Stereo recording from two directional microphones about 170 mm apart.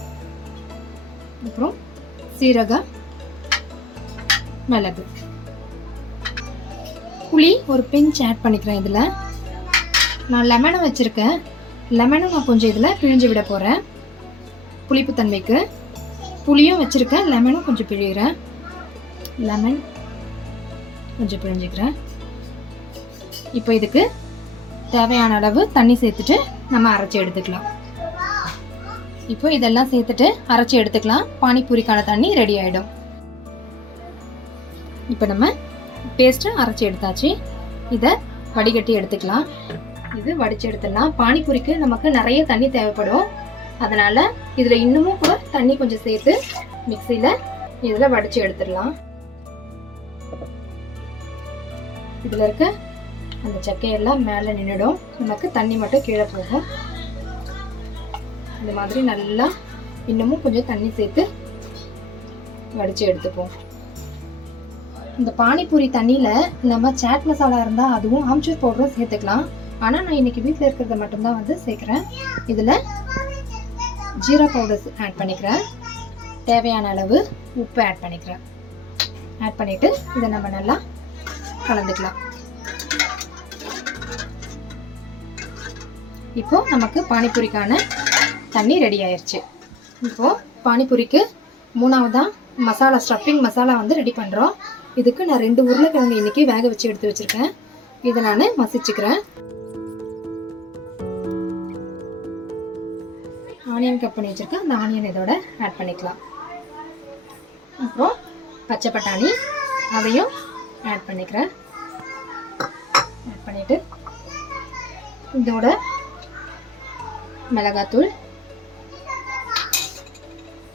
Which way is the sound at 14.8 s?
40° left (ahead or behind).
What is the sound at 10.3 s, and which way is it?
Speech, 40° left (ahead or behind).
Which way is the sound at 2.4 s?
40° left (ahead or behind).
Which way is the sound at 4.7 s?
40° left (ahead or behind).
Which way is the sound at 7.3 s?
35° left (ahead or behind).